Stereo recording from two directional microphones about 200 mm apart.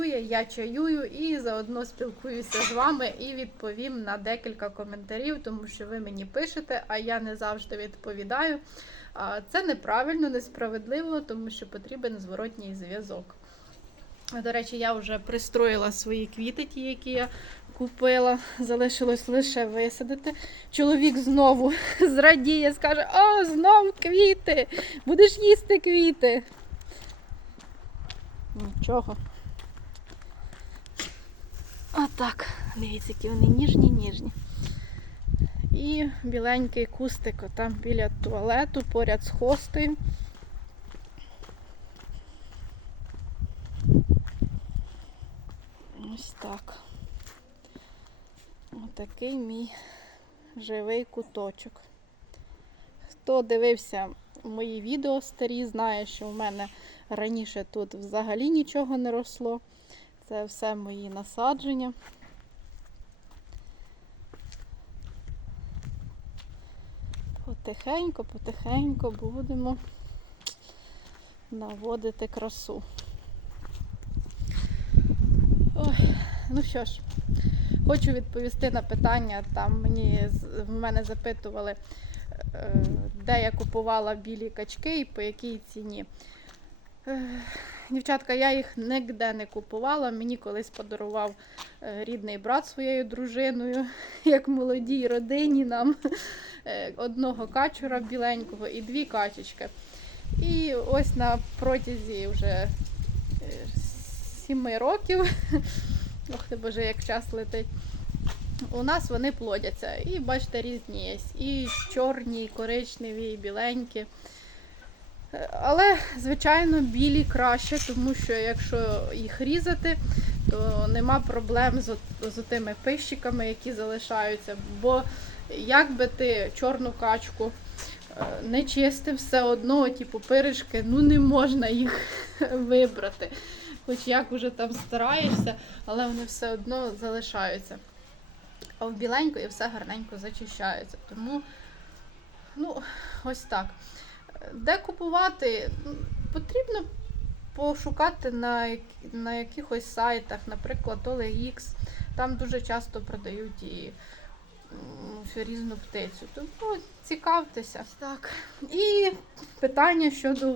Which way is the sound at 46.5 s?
25° right (ahead or behind).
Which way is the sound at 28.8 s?
25° right (ahead or behind).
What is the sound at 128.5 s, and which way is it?
A woman's voice, 25° right (ahead or behind).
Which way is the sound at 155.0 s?
15° right (ahead or behind).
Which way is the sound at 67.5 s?
20° right (ahead or behind).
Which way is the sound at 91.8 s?
20° right (ahead or behind).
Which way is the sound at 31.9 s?
20° right (ahead or behind).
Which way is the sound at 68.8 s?
20° right (ahead or behind).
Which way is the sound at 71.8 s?
20° right (ahead or behind).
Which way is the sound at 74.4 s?
60° right (ahead or behind).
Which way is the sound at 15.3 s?
60° right (ahead or behind).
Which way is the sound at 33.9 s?
20° right (ahead or behind).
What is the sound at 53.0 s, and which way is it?
A woman's voice, 25° right (ahead or behind).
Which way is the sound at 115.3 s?
15° right (ahead or behind).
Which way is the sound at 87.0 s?
15° right (ahead or behind).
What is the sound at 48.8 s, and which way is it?
A woman's voice, 20° right (ahead or behind).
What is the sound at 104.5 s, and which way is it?
A woman's voice, 15° right (ahead or behind).